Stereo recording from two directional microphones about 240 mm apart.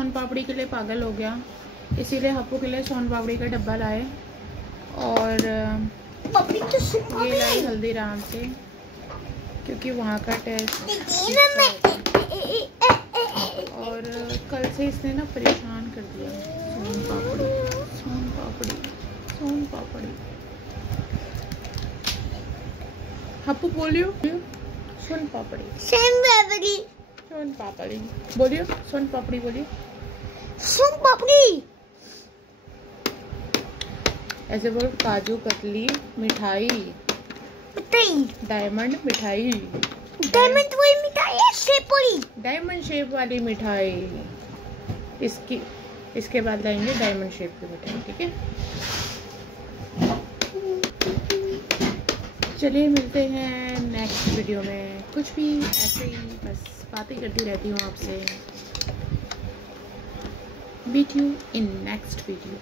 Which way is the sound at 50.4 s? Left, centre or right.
Left.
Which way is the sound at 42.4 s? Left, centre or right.
Centre.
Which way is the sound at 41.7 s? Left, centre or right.
Centre.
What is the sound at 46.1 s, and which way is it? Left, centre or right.
A woman's voice, centre.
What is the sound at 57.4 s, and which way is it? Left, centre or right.
Speech, left.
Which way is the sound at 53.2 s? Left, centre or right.
Centre.